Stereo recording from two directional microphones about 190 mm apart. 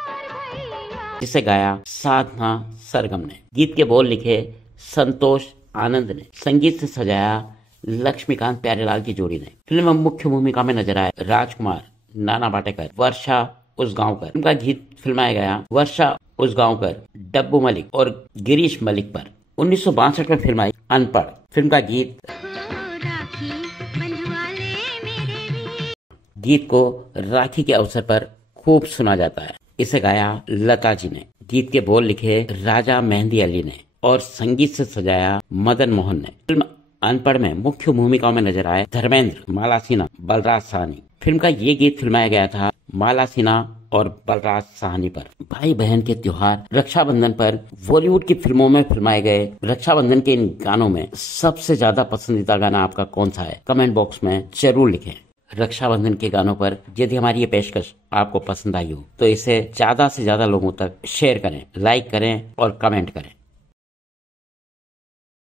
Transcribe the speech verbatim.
जिसे गाया साधना सरगम ने। गीत के बोल लिखे संतोष आनंद ने, संगीत से सजाया लक्ष्मीकांत प्यारेलाल की जोड़ी ने। फिल्म में मुख्य भूमिका में नजर आए राजकुमार, नाना पाटेकर, वर्षा उसगांवकर। उनका गीत फिल्माया गया वर्षा उसगांवकर, डब्बू मलिक और गिरीश मलिक पर। उन्नीस सौ बासठ में फिल्म आई अनपढ़। फिल्म का गीत गीत को राखी के अवसर पर खूब सुना जाता है। इसे गाया लता जी ने। गीत के बोल लिखे राजा मेहंदी अली ने और संगीत से सजाया मदन मोहन ने। फिल्म अनपढ़ में मुख्य भूमिकाओं में नजर आए धर्मेंद्र, माला सिन्हा, बलराज साहनी। फिल्म का ये गीत फिल्माया गया था माला सिन्हा और बलराज साहनी पर। भाई बहन के त्योहार रक्षाबंधन पर बॉलीवुड की फिल्मों में फिल्माए गए रक्षाबंधन के इन गानों में सबसे ज्यादा पसंदीदा गाना आपका कौन सा है? कमेंट बॉक्स में जरूर लिखें। रक्षाबंधन के गानों पर यदि हमारी ये पेशकश आपको पसंद आई हो तो इसे ज्यादा से ज्यादा लोगों तक शेयर करें, लाइक करें और कमेंट करें।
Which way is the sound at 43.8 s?
25° left (ahead or behind).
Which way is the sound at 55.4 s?
5° right (ahead or behind).